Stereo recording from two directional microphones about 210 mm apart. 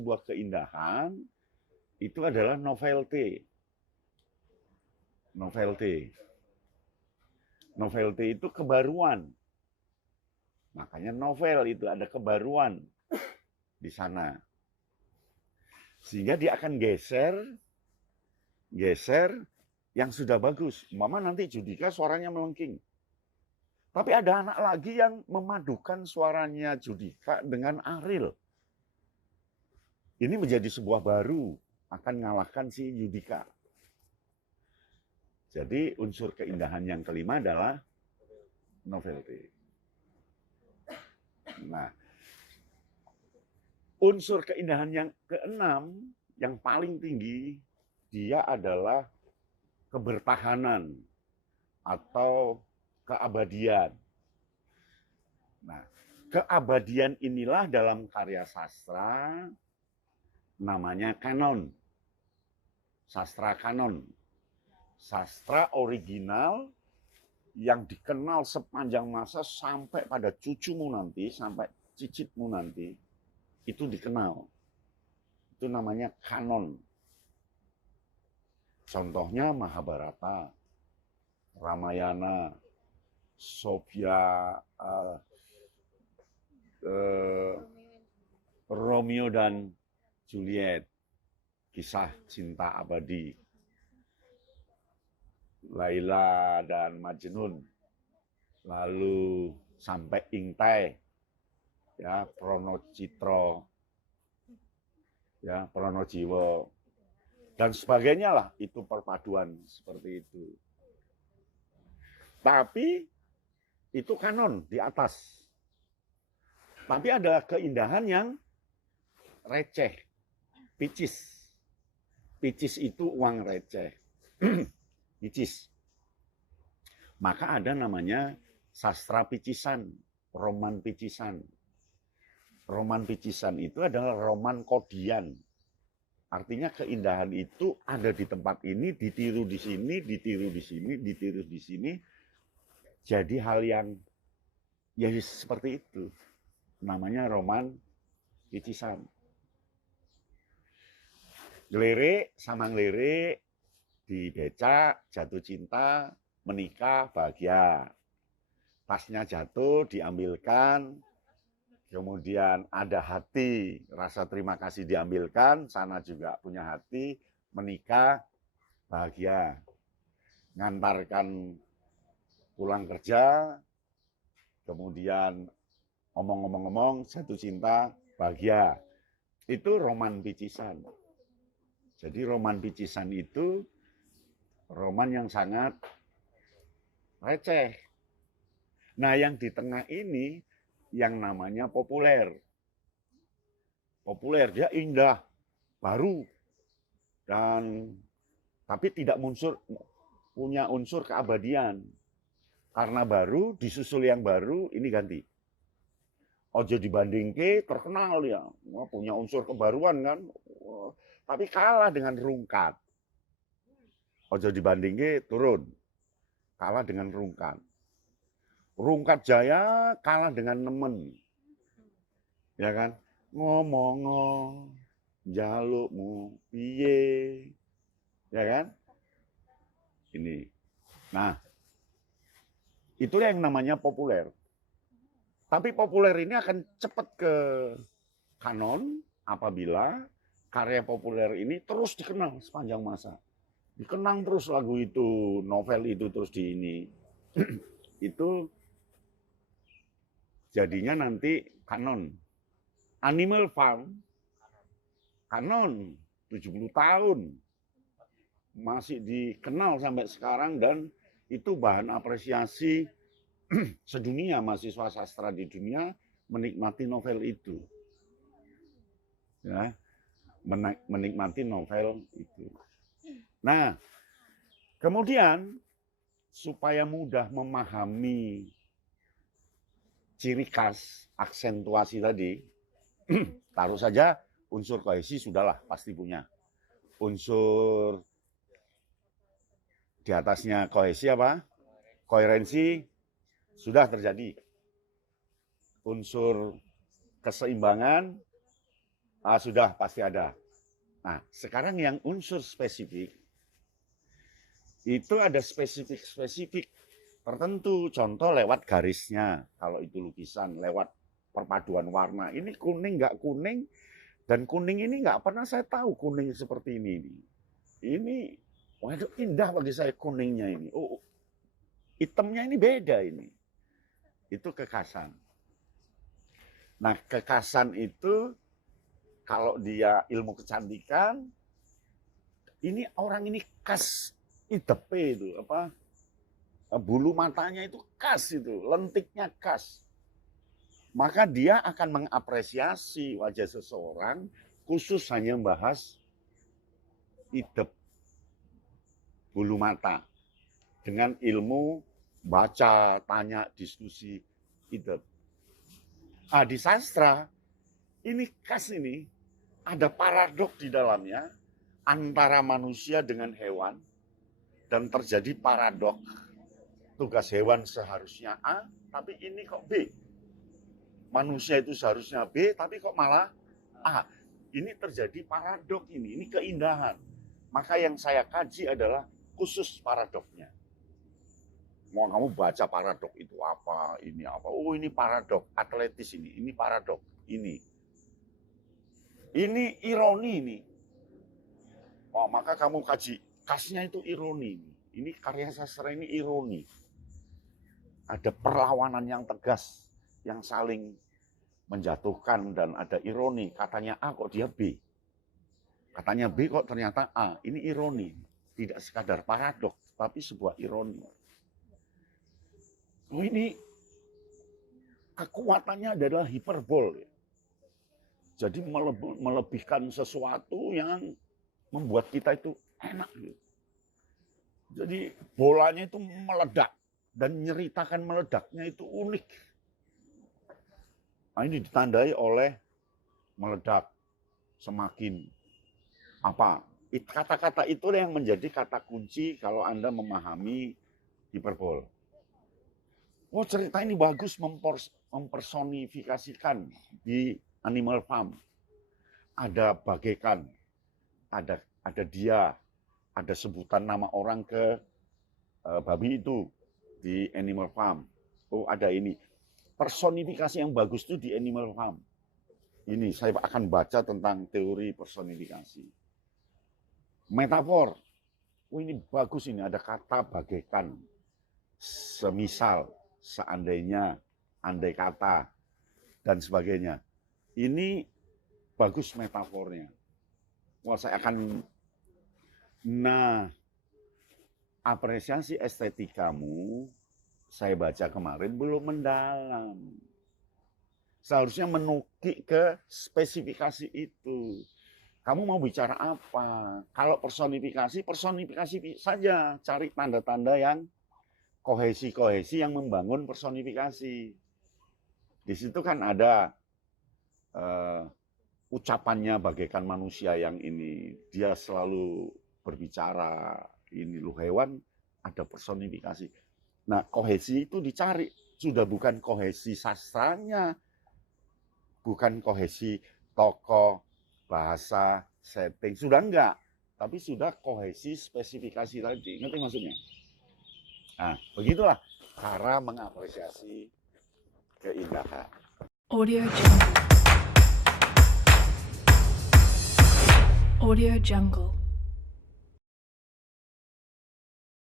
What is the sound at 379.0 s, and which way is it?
Speech, 40° right (ahead or behind).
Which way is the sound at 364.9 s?
50° right (ahead or behind).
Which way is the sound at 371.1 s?
45° right (ahead or behind).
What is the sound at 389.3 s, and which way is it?
Speech, 45° right (ahead or behind).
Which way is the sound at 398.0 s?
35° right (ahead or behind).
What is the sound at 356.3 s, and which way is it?
Speech, 50° right (ahead or behind).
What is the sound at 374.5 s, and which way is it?
Speech, 50° right (ahead or behind).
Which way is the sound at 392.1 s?
45° right (ahead or behind).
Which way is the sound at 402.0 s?
40° right (ahead or behind).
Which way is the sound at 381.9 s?
50° right (ahead or behind).